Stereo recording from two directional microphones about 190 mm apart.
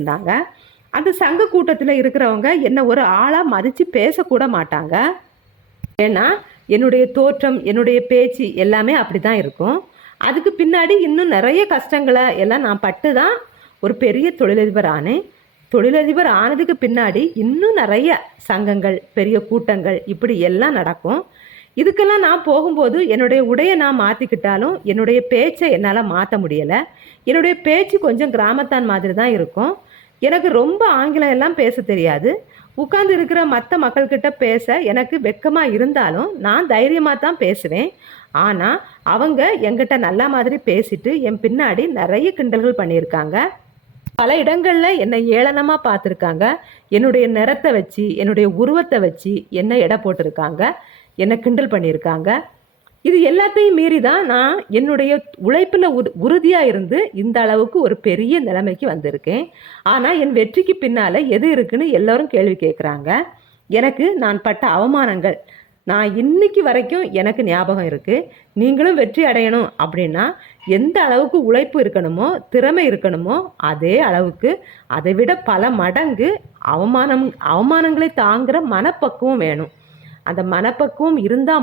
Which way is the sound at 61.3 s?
30° right (ahead or behind).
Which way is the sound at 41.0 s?
40° right (ahead or behind).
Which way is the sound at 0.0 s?
45° right (ahead or behind).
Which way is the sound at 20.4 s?
40° right (ahead or behind).